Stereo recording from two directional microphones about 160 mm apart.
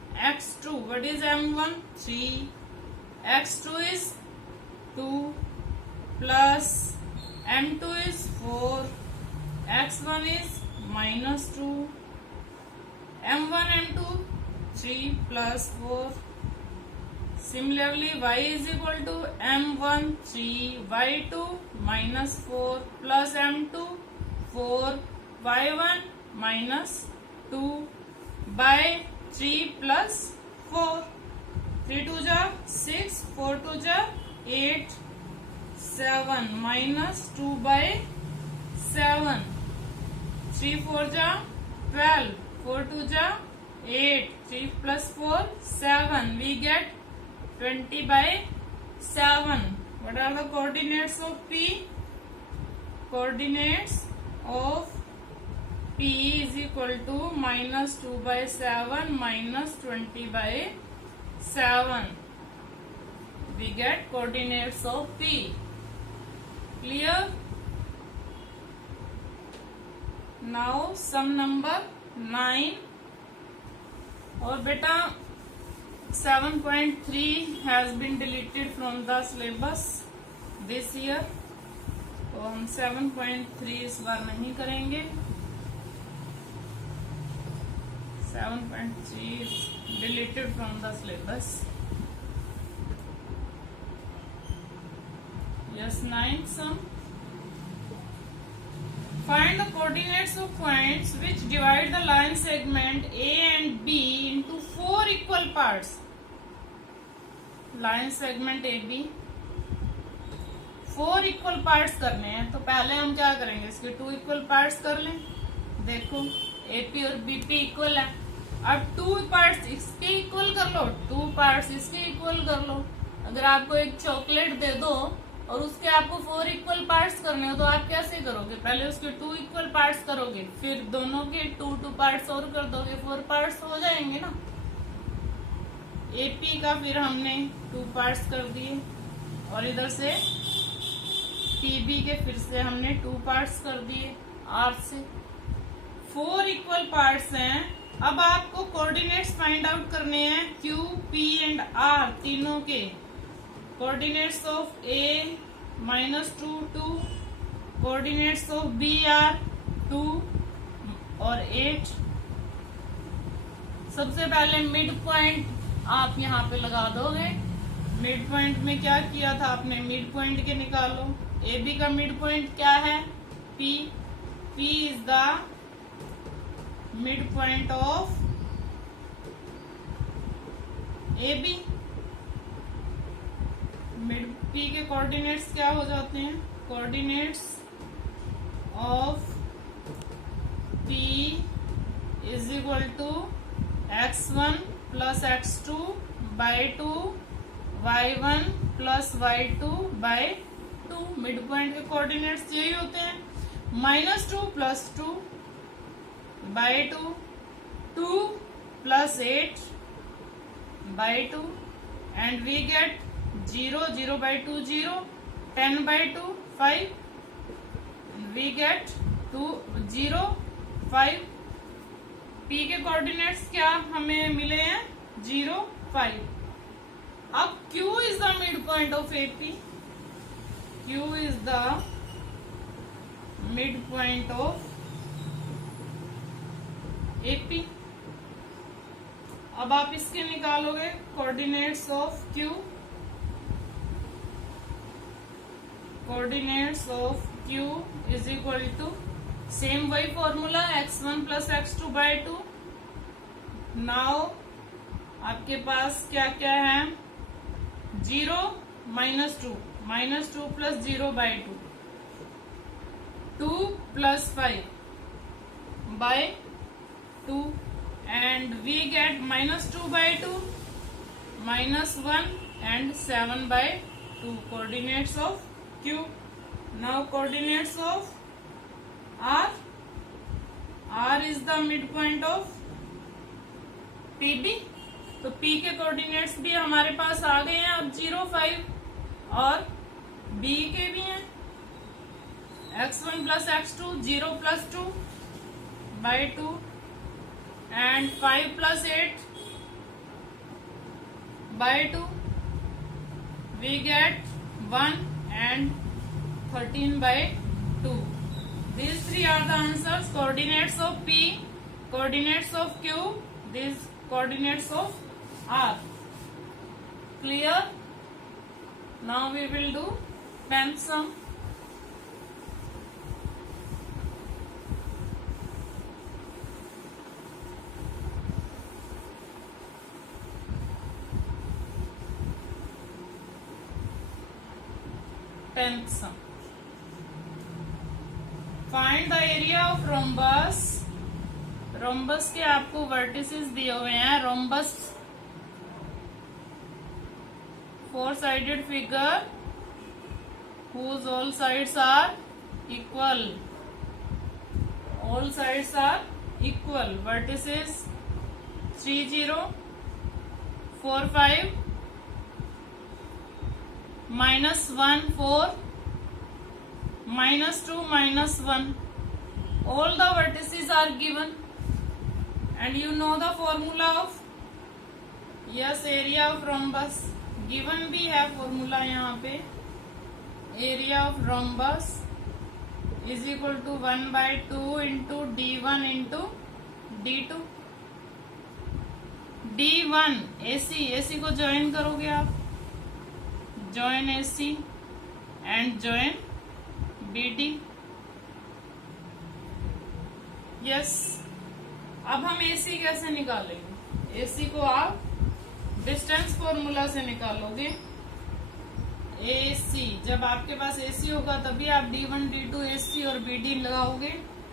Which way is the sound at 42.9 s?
10° left (ahead or behind).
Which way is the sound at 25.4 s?
20° left (ahead or behind).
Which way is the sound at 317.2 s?
15° left (ahead or behind).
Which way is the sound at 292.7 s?
10° left (ahead or behind).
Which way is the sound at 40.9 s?
10° left (ahead or behind).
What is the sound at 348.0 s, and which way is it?
A woman's voice, 10° left (ahead or behind).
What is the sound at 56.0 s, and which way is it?
A woman's voice, 10° left (ahead or behind).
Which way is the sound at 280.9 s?
10° left (ahead or behind).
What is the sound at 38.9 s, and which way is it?
A woman's voice, 10° left (ahead or behind).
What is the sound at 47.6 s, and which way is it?
A woman's voice, 10° left (ahead or behind).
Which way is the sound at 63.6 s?
10° left (ahead or behind).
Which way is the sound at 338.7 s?
20° left (ahead or behind).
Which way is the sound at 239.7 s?
10° left (ahead or behind).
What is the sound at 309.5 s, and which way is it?
A woman's voice, 10° left (ahead or behind).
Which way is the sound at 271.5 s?
10° left (ahead or behind).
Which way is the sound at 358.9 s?
10° left (ahead or behind).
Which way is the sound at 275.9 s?
15° left (ahead or behind).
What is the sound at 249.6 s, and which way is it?
A woman's voice, 10° left (ahead or behind).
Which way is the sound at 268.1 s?
10° left (ahead or behind).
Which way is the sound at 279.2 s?
10° left (ahead or behind).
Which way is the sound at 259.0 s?
15° left (ahead or behind).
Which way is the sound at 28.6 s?
10° left (ahead or behind).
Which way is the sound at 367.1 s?
15° left (ahead or behind).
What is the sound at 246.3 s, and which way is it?
A woman's voice, 15° left (ahead or behind).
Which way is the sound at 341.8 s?
10° left (ahead or behind).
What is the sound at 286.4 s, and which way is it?
A woman's voice, 15° left (ahead or behind).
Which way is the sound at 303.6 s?
10° left (ahead or behind).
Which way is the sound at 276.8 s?
15° left (ahead or behind).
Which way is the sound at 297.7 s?
10° left (ahead or behind).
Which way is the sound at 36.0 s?
15° left (ahead or behind).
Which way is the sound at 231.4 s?
20° left (ahead or behind).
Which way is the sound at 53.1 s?
15° left (ahead or behind).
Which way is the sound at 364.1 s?
10° left (ahead or behind).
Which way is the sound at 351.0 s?
10° left (ahead or behind).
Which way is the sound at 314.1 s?
10° left (ahead or behind).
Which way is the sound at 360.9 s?
10° left (ahead or behind).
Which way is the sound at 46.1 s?
10° left (ahead or behind).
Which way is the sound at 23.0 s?
15° left (ahead or behind).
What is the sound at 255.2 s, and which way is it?
A woman's voice, 10° left (ahead or behind).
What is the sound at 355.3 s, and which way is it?
A woman's voice, 15° left (ahead or behind).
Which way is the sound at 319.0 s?
15° left (ahead or behind).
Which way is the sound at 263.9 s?
10° left (ahead or behind).